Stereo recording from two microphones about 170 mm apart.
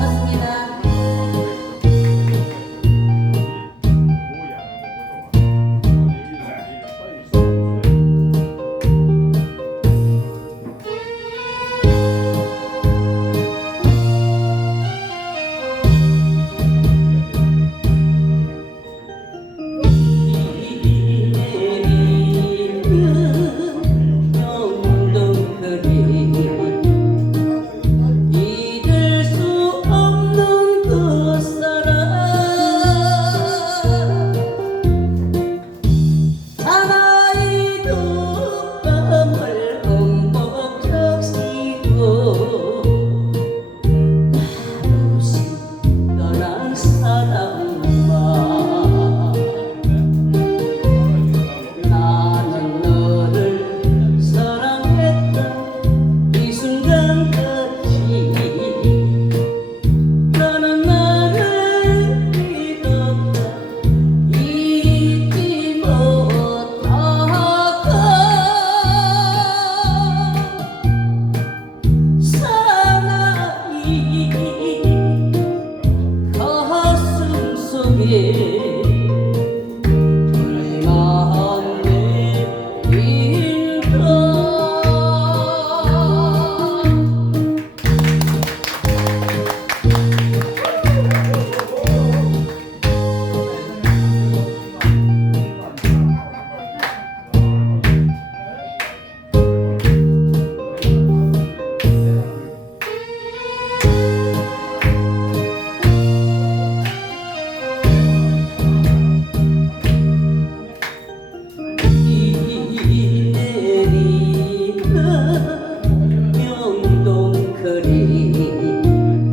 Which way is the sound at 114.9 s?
25° left (ahead or behind).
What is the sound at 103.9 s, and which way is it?
Music, 30° left (ahead or behind).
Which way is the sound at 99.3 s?
25° left (ahead or behind).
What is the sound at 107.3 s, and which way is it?
Music, 25° left (ahead or behind).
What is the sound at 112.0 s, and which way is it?
Music, 30° left (ahead or behind).